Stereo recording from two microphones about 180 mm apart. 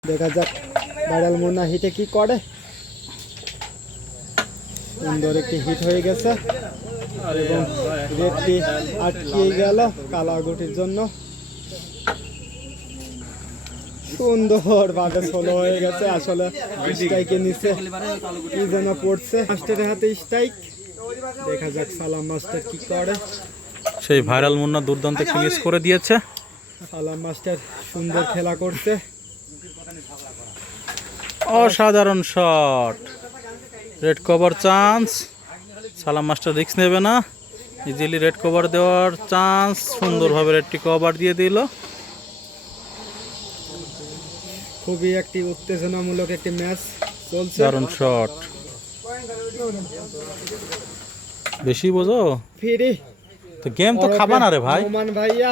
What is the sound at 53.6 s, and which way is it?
Speech, 10° right (ahead or behind).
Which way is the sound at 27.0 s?
80° right.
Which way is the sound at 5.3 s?
50° left (ahead or behind).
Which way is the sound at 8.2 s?
50° left (ahead or behind).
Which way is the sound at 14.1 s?
50° left (ahead or behind).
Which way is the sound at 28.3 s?
75° right (ahead or behind).